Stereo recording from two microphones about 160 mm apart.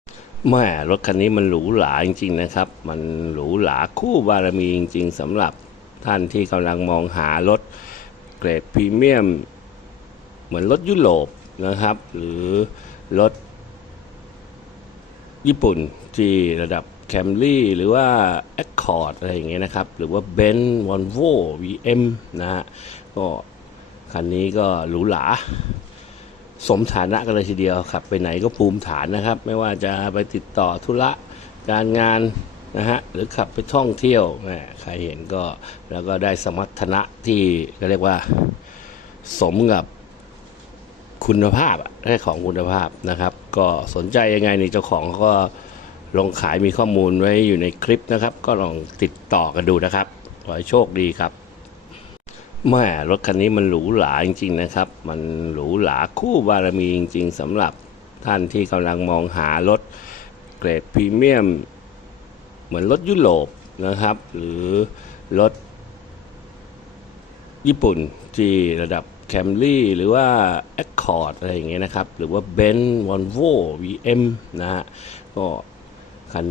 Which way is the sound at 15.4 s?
55° left (ahead or behind).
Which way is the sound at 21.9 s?
35° left (ahead or behind).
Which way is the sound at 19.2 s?
45° left (ahead or behind).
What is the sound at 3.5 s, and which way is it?
Speech, 55° left (ahead or behind).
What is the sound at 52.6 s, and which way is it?
Speech, 50° left (ahead or behind).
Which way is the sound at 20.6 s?
40° left (ahead or behind).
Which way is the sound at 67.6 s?
55° left (ahead or behind).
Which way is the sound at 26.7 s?
40° left (ahead or behind).